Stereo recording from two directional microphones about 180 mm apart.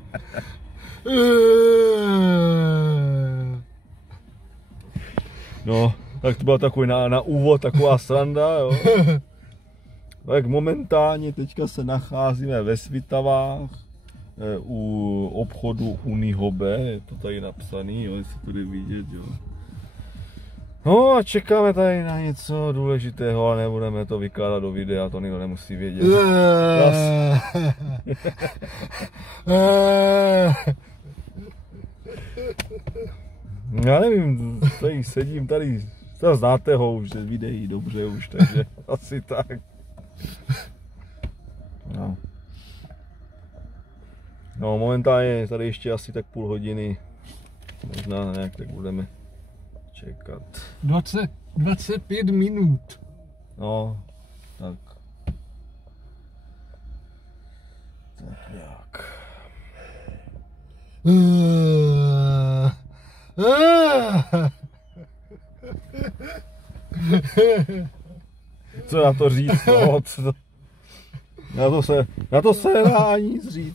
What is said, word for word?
No, tak to byla takový na, na úvod taková sranda, jo. Tak momentálně teďka se nacházíme ve Svitavách u obchodu Unihobe, je to tady napsaný, jo, jestli to jde vidět, jo. No a čekáme tady na něco důležitého, ale nebudeme to vykládat do videa, to nikdo nemusí vědět. Já nevím, tady sedím tady, znáte ho už ze videí dobře už, takže asi tak. No. No momentálně tady ještě asi tak půl hodiny, možná nějak tak budeme čekat. dvacet, dvacet pět minut. No, tak. Tak nějak. Co na to říct? No, co to, na to se, na to se nedá nic říct.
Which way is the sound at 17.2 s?
50° right (ahead or behind).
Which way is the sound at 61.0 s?
45° right (ahead or behind).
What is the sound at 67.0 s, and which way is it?
Speech, 50° right (ahead or behind).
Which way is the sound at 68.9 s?
10° left (ahead or behind).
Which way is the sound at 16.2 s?
10° right (ahead or behind).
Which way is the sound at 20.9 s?
10° left (ahead or behind).